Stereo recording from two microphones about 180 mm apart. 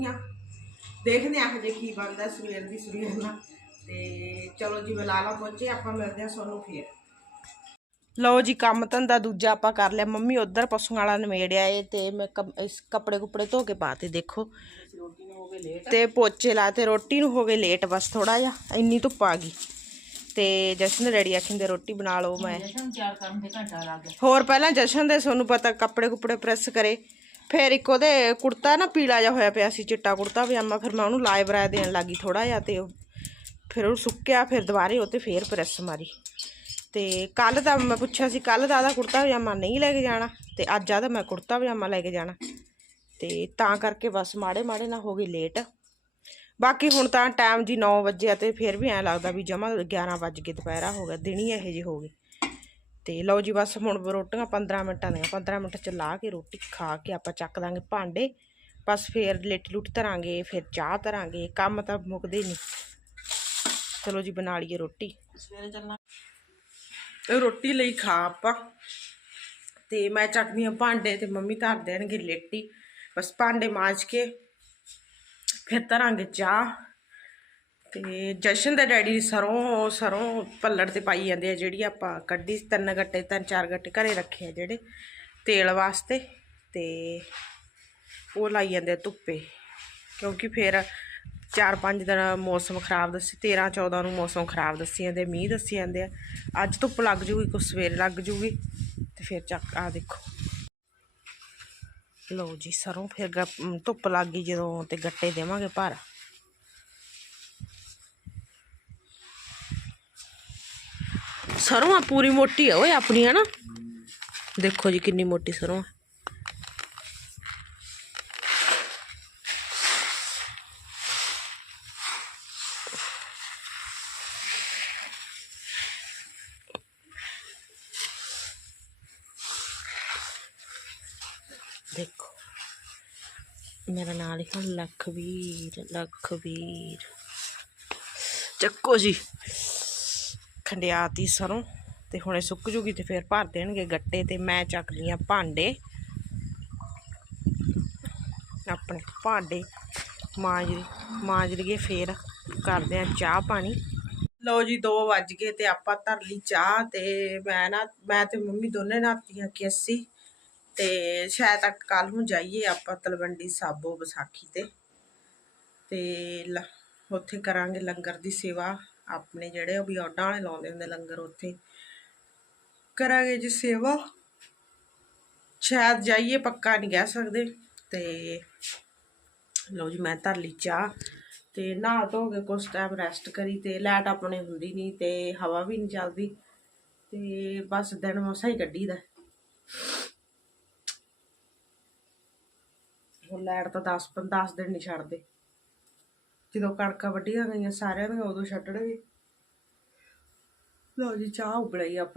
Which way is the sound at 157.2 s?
Centre (ahead or behind).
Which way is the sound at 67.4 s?
5° left (ahead or behind).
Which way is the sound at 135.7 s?
20° right (ahead or behind).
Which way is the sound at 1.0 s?
20° right (ahead or behind).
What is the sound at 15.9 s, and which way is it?
Speech, 20° right (ahead or behind).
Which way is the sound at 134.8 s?
5° right (ahead or behind).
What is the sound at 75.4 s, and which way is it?
Speech, centre (ahead or behind).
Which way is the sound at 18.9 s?
5° right (ahead or behind).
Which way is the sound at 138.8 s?
5° right (ahead or behind).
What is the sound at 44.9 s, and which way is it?
Speech, 20° right (ahead or behind).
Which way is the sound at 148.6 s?
Centre (ahead or behind).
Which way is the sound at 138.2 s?
20° right (ahead or behind).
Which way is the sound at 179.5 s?
5° right (ahead or behind).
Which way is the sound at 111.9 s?
25° right (ahead or behind).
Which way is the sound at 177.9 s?
10° right (ahead or behind).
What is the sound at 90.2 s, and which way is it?
Speech, 5° right (ahead or behind).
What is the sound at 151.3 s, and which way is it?
Speech, centre (ahead or behind).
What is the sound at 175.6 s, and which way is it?
Speech, centre (ahead or behind).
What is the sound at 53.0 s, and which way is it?
Speech, 5° right (ahead or behind).